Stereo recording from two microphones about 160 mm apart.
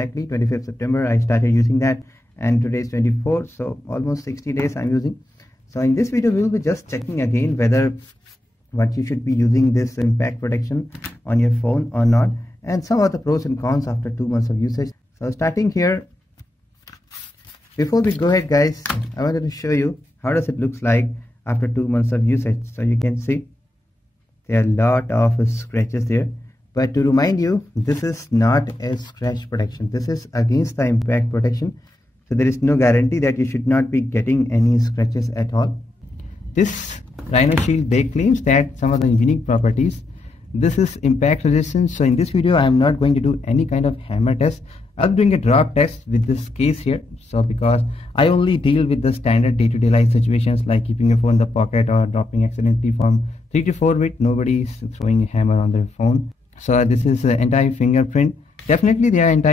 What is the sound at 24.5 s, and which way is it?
A man's voice, 15° left (ahead or behind).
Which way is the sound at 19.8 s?
15° left (ahead or behind).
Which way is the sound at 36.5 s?
50° left (ahead or behind).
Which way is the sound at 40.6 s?
45° left (ahead or behind).